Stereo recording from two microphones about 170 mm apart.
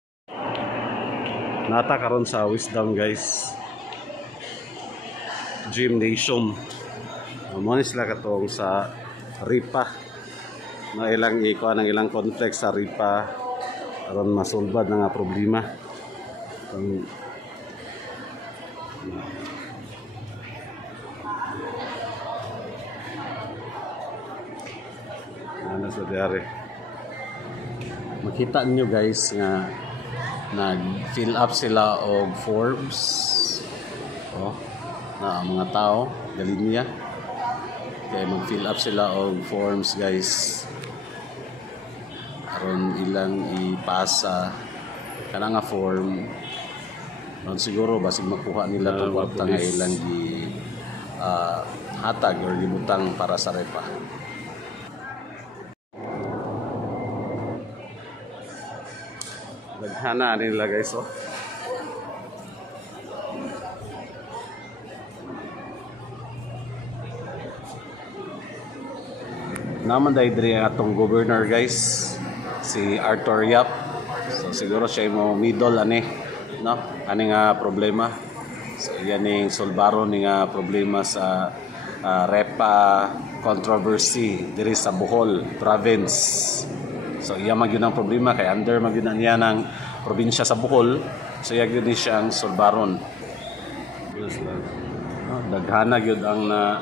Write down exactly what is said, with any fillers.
Nata karon sa Wisdom guys. Gymnasium. Mo ni sila katong sa Ripa. No ilang ikuan ang ilang complex sa Ripa aron masulbad na nga problema. Um, ano sa diari. Makita niyo guys nga nag-fill up sila og forms. Oh, na mga tao dali niya. Kaya mag-fill up sila og forms guys. Aron ilang ipasa kana nga form. Aron siguro basig makuha nila uh, tong nga ilang gi uh, hatag or gibutang para sa Ripa. Naghana nila guys oh. Naman dahil diri atong governor guys, si Arthur Yap. So siguro siya mo middle ani, no? Ani nga problema. So yan ning solbaro ni nga problema sa uh, Ripa controversy diri sa Bohol province. So iya magyud ang problema kay under magyud na niya ng probinsya sa Bohol. So iya gyud ni siyang solbaron. Oh, daghana gyud ang na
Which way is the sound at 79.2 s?
5° right (ahead or behind).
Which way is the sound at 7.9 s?
5° left (ahead or behind).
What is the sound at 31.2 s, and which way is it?
Speech, 10° left (ahead or behind).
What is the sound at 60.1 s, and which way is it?
Speech, 15° right (ahead or behind).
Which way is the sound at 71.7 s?
15° right (ahead or behind).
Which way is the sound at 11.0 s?
20° left (ahead or behind).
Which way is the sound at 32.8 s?
20° right (ahead or behind).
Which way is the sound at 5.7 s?
10° left (ahead or behind).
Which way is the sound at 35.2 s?
10° left (ahead or behind).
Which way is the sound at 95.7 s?
5° left (ahead or behind).